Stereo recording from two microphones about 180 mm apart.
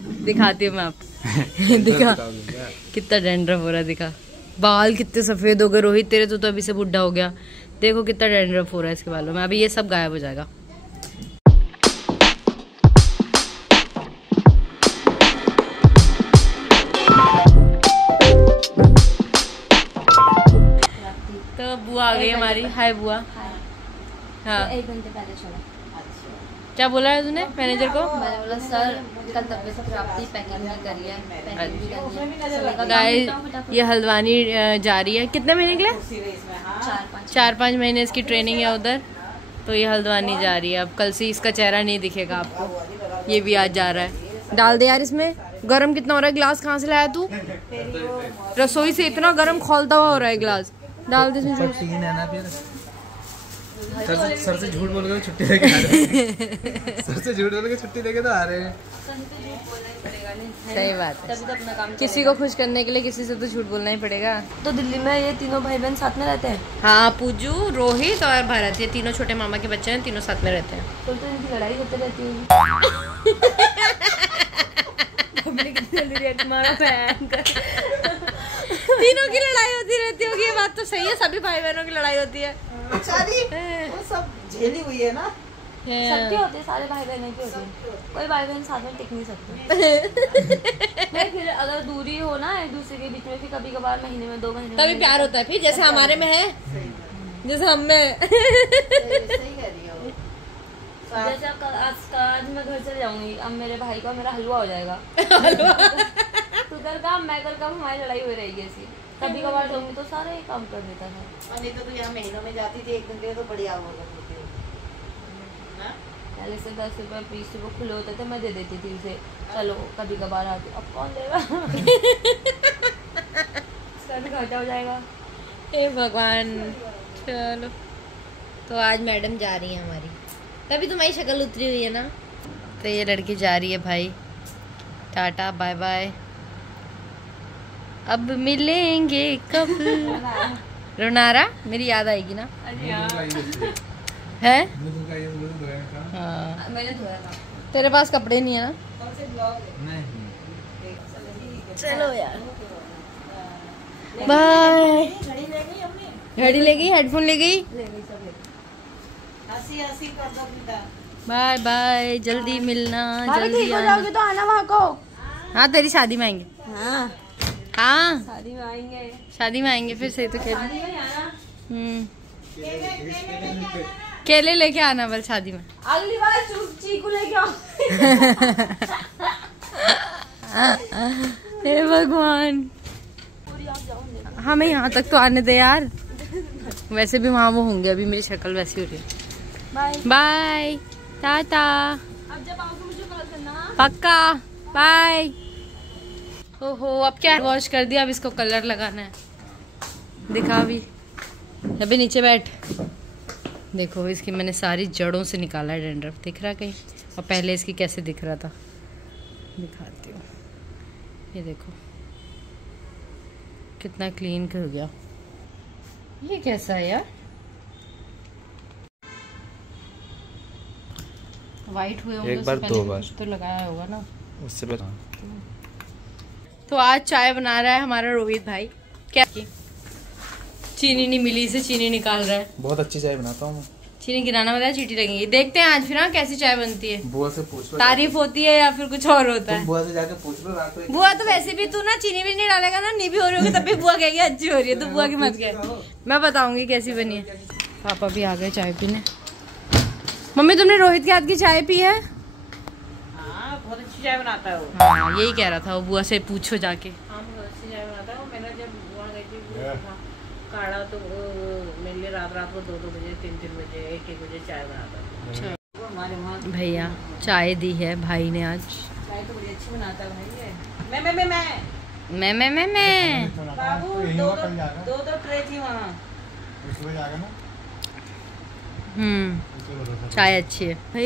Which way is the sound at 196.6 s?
Centre (ahead or behind).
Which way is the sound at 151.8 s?
20° right (ahead or behind).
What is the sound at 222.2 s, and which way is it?
Speech, 10° right (ahead or behind).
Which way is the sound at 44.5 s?
20° right (ahead or behind).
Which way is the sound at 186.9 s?
15° right (ahead or behind).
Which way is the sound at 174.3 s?
5° left (ahead or behind).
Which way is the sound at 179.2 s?
10° left (ahead or behind).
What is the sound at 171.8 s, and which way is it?
Speech, 40° right (ahead or behind).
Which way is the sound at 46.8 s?
5° right (ahead or behind).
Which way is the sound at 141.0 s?
5° right (ahead or behind).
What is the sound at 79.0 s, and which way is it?
A woman's voice, centre (ahead or behind).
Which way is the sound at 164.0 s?
Centre (ahead or behind).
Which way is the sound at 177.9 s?
20° right (ahead or behind).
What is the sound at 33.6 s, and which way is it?
A woman's voice, 10° right (ahead or behind).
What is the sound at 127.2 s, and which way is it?
A woman's voice, centre (ahead or behind).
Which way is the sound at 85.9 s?
30° left (ahead or behind).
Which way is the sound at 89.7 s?
20° left (ahead or behind).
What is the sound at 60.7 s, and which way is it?
A woman's voice, 20° left (ahead or behind).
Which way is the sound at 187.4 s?
20° right (ahead or behind).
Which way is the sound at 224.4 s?
5° right (ahead or behind).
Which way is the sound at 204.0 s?
10° right (ahead or behind).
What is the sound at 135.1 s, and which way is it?
A woman's voice, centre (ahead or behind).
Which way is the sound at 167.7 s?
5° left (ahead or behind).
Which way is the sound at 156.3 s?
35° left (ahead or behind).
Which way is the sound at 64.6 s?
5° left (ahead or behind).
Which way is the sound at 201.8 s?
30° right (ahead or behind).